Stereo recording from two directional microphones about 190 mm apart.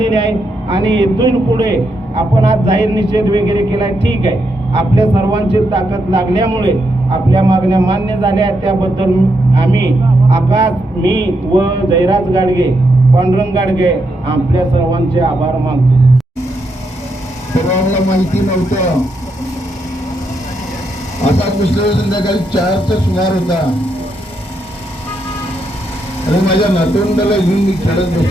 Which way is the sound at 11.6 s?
25° right (ahead or behind).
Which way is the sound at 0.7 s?
25° right (ahead or behind).